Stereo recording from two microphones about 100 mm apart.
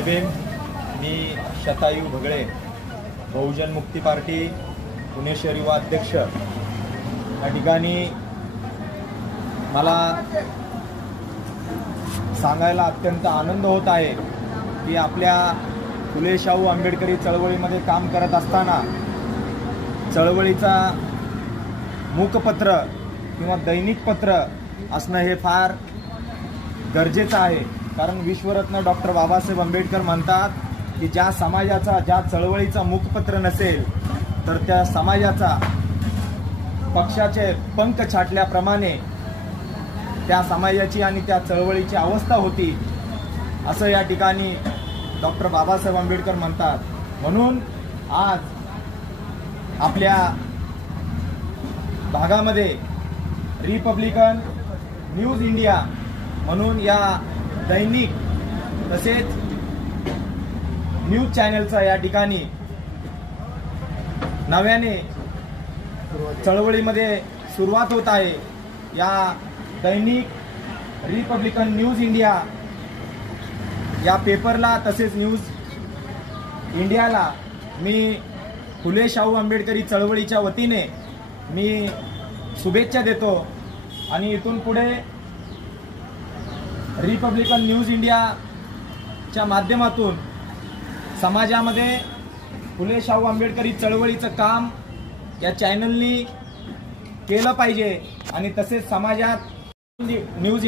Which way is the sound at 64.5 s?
35° right (ahead or behind).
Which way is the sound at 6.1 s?
50° right (ahead or behind).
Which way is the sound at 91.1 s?
45° right (ahead or behind).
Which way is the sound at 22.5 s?
40° right (ahead or behind).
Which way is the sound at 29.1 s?
40° right (ahead or behind).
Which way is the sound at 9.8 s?
40° right (ahead or behind).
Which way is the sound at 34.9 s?
35° right (ahead or behind).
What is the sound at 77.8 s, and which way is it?
Speech, 40° right (ahead or behind).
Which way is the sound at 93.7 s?
45° right (ahead or behind).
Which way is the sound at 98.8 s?
45° right (ahead or behind).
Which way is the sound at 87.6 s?
45° right (ahead or behind).